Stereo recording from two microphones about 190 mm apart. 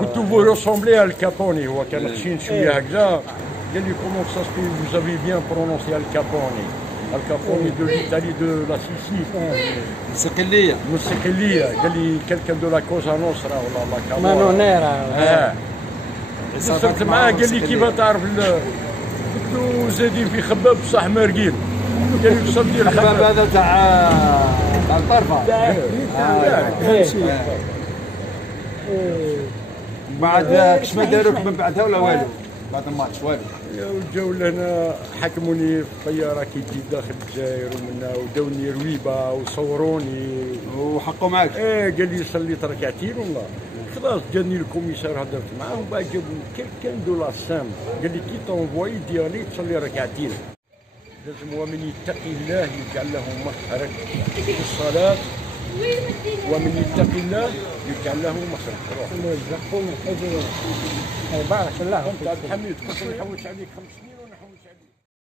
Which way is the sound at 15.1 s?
5° left (ahead or behind).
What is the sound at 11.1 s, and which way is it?
A man's voice, 5° left (ahead or behind).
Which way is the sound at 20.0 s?
5° left (ahead or behind).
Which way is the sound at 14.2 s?
5° right (ahead or behind).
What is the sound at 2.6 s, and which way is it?
A man's voice, 5° left (ahead or behind).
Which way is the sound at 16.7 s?
10° left (ahead or behind).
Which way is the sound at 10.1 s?
30° left (ahead or behind).